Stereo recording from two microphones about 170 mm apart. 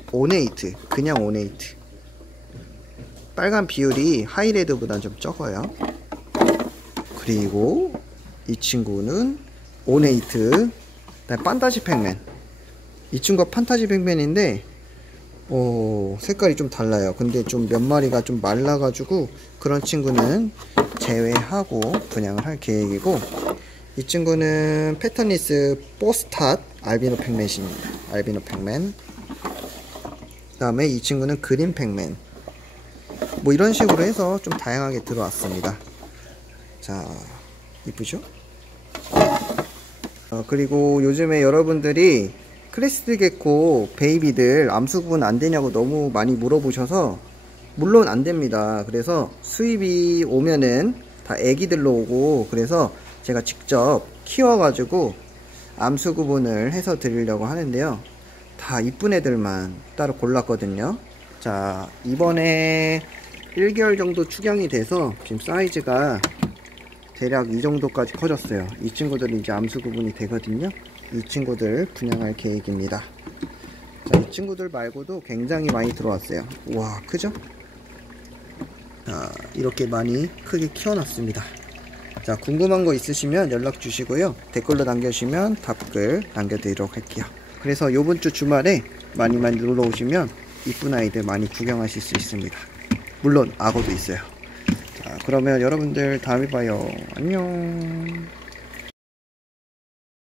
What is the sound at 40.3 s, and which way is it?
Speech, 10° right (ahead or behind).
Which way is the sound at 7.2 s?
5° left (ahead or behind).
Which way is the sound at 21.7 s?
20° right (ahead or behind).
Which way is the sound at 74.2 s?
30° right (ahead or behind).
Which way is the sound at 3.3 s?
5° left (ahead or behind).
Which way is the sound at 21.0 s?
Centre (ahead or behind).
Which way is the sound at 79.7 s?
5° right (ahead or behind).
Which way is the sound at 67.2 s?
20° right (ahead or behind).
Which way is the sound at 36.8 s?
Centre (ahead or behind).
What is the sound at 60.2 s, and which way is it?
Speech, 5° right (ahead or behind).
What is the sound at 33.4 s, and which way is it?
Speech, centre (ahead or behind).